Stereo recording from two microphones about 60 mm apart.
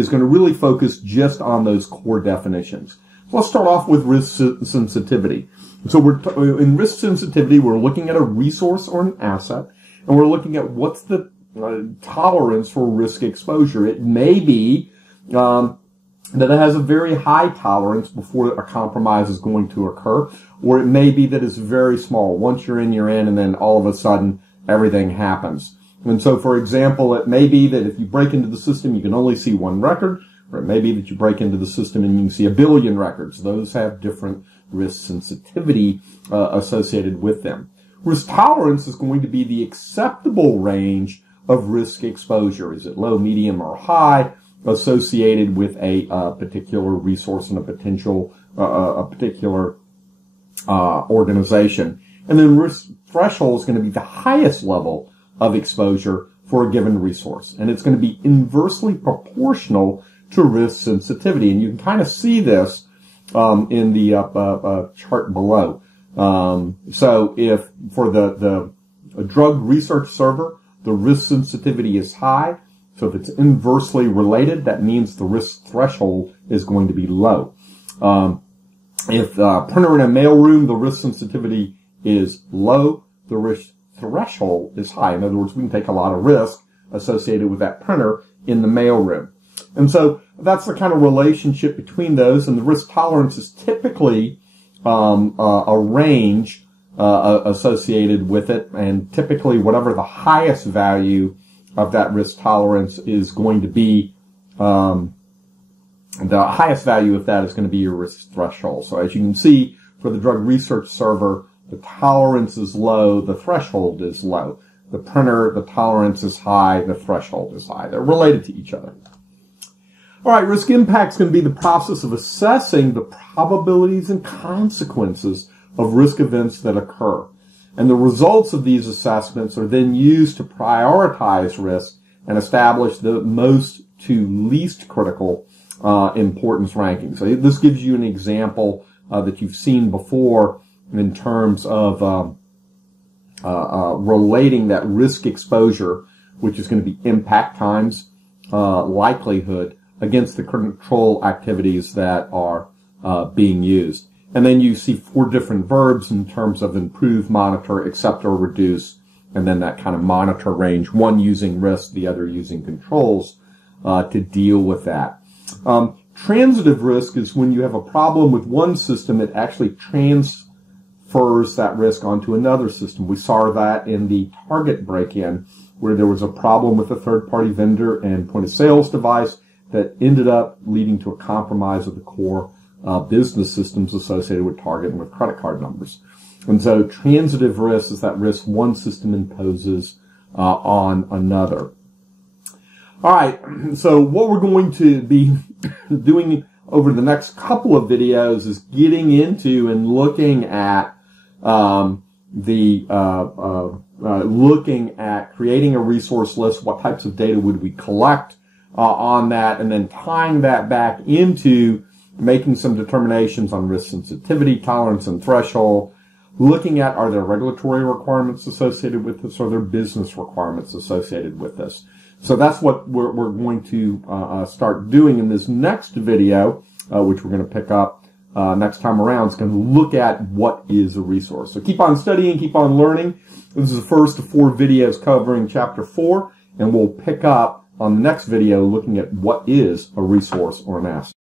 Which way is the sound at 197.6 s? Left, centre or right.
Right.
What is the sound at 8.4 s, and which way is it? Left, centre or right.
Speech, right.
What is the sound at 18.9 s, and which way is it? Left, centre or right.
Speech, right.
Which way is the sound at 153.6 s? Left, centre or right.
Right.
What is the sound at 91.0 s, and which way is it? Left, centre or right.
Speech, right.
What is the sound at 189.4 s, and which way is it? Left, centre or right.
Speech, right.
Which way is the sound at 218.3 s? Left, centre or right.
Right.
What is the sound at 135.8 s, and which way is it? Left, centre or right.
Speech, right.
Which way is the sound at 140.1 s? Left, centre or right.
Right.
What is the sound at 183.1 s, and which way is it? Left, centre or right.
Speech, right.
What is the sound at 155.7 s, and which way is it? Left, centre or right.
Speech, right.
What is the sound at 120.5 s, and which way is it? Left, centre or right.
Speech, right.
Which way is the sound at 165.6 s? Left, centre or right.
Right.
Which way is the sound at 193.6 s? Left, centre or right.
Right.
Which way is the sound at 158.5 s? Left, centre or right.
Right.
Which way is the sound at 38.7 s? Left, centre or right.
Right.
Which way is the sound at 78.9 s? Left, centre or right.
Right.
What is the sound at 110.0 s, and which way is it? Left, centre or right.
Speech, right.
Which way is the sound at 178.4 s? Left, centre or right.
Right.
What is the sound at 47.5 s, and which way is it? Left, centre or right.
Speech, centre.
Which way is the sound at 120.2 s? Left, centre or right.
Right.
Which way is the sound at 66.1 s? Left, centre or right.
Right.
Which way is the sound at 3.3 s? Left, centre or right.
Right.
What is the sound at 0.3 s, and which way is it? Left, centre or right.
Speech, right.